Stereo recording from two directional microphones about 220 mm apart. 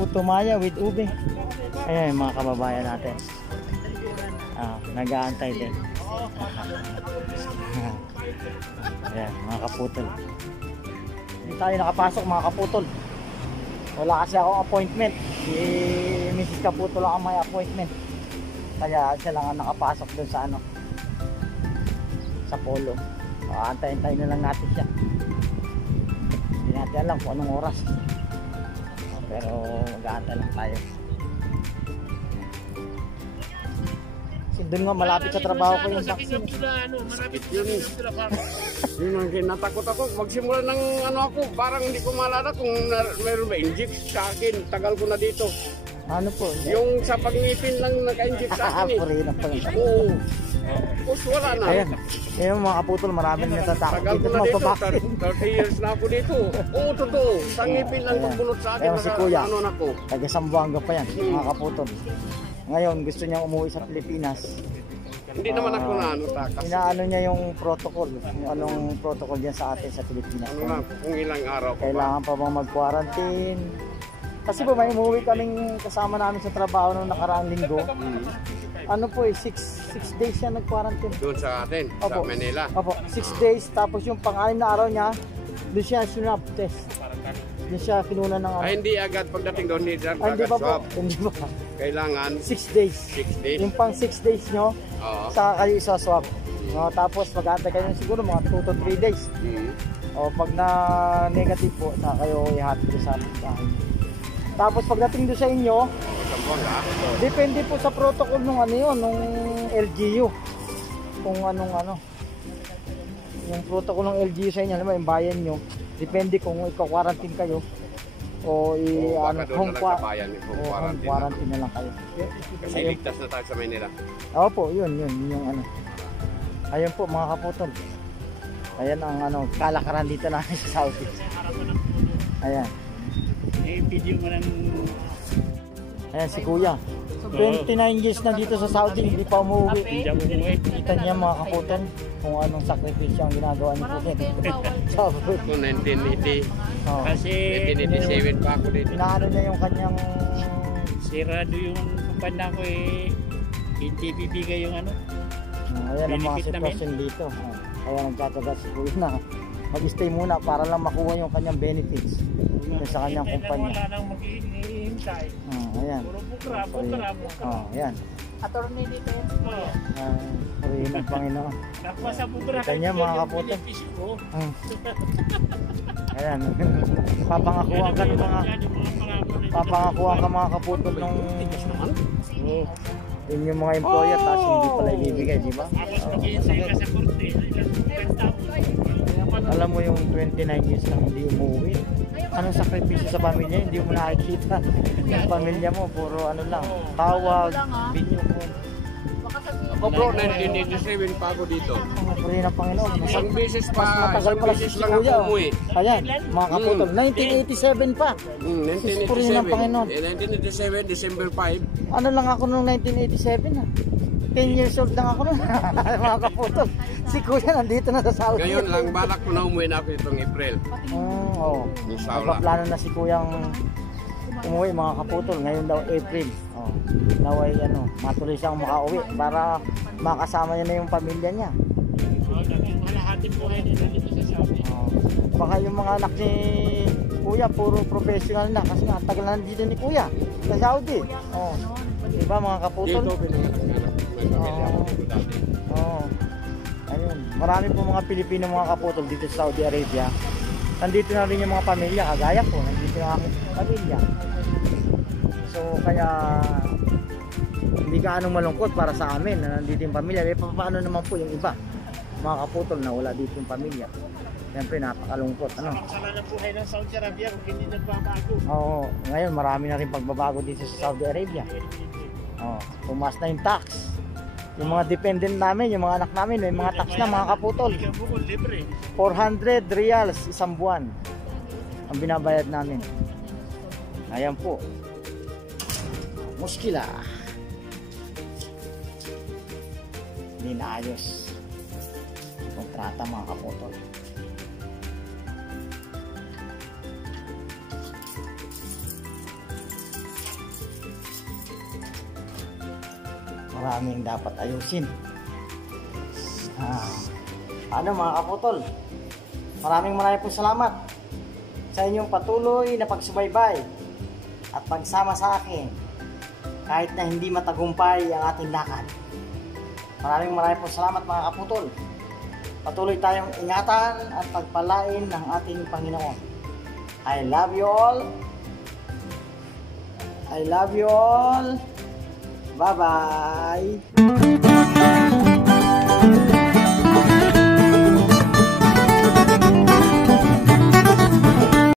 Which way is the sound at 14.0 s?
5° left (ahead or behind).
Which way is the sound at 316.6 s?
10° left (ahead or behind).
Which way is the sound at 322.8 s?
5° left (ahead or behind).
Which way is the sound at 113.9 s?
Centre (ahead or behind).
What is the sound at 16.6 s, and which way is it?
Speech, 10° left (ahead or behind).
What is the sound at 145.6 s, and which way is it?
Speech, 50° right (ahead or behind).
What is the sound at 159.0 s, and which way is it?
Speech, 20° left (ahead or behind).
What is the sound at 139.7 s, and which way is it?
Speech, centre (ahead or behind).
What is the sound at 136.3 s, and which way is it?
Speech, 15° left (ahead or behind).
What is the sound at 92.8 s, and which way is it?
Speech, 10° left (ahead or behind).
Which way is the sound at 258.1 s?
5° left (ahead or behind).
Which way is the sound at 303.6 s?
5° left (ahead or behind).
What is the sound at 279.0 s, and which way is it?
Speech, 5° left (ahead or behind).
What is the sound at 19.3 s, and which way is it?
Speech, 10° left (ahead or behind).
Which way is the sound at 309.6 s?
5° left (ahead or behind).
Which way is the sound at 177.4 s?
Centre (ahead or behind).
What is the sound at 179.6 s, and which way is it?
Speech, centre (ahead or behind).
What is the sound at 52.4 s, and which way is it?
Speech, 15° left (ahead or behind).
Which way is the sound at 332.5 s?
10° left (ahead or behind).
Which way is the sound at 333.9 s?
Centre (ahead or behind).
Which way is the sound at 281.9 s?
5° left (ahead or behind).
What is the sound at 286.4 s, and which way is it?
Speech, centre (ahead or behind).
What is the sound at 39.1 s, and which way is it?
Speech, 15° right (ahead or behind).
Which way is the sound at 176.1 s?
Centre (ahead or behind).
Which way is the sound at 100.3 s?
5° left (ahead or behind).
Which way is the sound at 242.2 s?
10° left (ahead or behind).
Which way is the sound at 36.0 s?
45° right (ahead or behind).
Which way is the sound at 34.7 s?
20° left (ahead or behind).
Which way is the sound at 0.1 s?
5° left (ahead or behind).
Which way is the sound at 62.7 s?
15° left (ahead or behind).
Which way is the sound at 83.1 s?
10° left (ahead or behind).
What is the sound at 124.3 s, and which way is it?
Speech, 10° left (ahead or behind).